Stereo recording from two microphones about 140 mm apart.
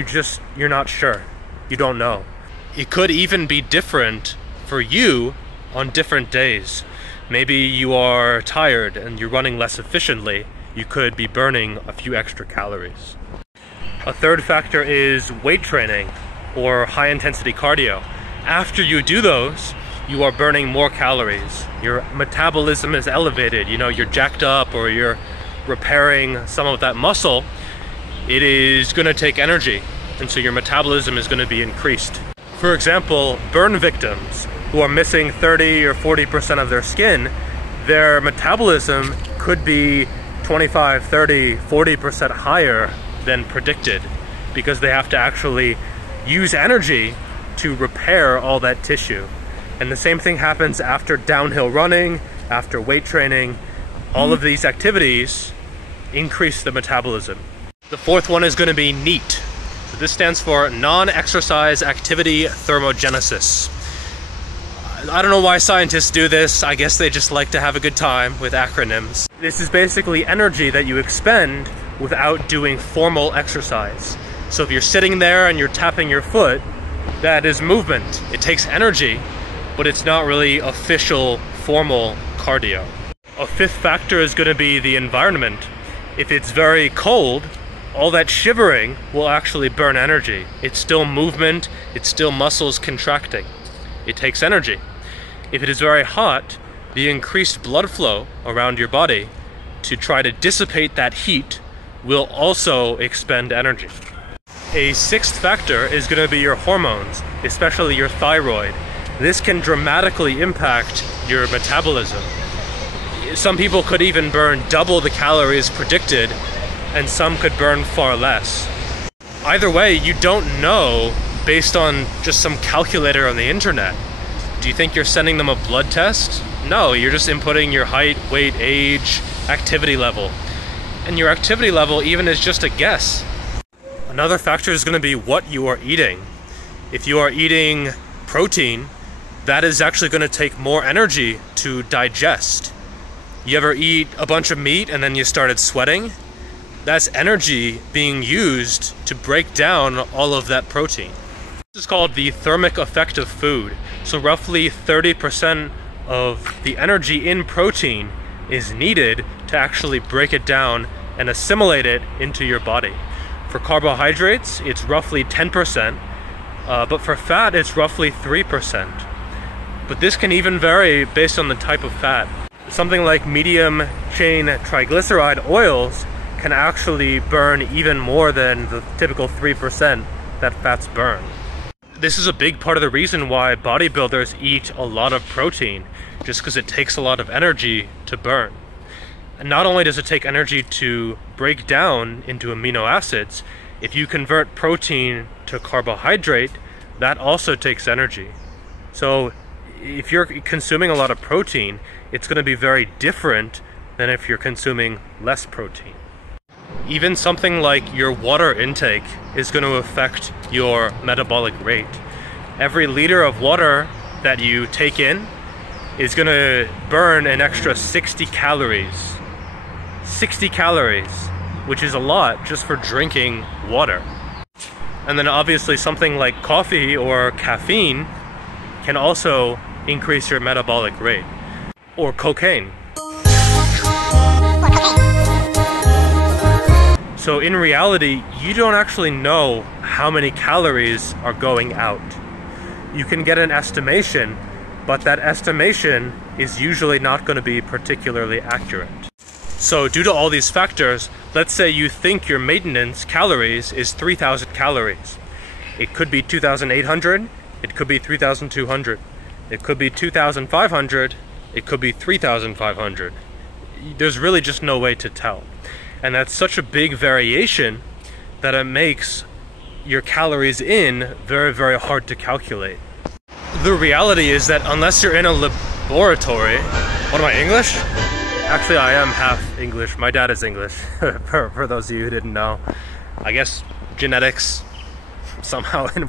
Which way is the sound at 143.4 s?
10° right (ahead or behind).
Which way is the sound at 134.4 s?
10° right (ahead or behind).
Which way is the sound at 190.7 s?
15° right (ahead or behind).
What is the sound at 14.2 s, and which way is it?
Speech, 15° right (ahead or behind).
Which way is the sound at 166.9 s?
15° right (ahead or behind).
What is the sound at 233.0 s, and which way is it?
Music, centre (ahead or behind).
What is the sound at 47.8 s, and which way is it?
Speech, 15° right (ahead or behind).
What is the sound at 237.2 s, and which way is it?
Speech, 15° right (ahead or behind).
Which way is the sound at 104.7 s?
10° right (ahead or behind).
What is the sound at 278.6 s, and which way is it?
Speech, 15° right (ahead or behind).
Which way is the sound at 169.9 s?
15° right (ahead or behind).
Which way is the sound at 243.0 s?
20° right (ahead or behind).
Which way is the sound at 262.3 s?
15° right (ahead or behind).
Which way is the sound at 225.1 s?
10° right (ahead or behind).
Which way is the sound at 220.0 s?
15° right (ahead or behind).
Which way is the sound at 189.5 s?
15° right (ahead or behind).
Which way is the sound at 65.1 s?
10° right (ahead or behind).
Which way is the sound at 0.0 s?
15° right (ahead or behind).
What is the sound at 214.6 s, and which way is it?
Speech, 15° right (ahead or behind).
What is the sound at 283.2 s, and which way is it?
Speech, 10° right (ahead or behind).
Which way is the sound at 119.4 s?
10° right (ahead or behind).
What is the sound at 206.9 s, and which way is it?
Speech, 10° right (ahead or behind).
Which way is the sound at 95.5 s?
10° right (ahead or behind).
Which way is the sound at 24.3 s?
10° right (ahead or behind).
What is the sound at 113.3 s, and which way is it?
Speech, 15° right (ahead or behind).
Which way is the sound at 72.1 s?
15° right (ahead or behind).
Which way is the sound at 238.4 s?
20° right (ahead or behind).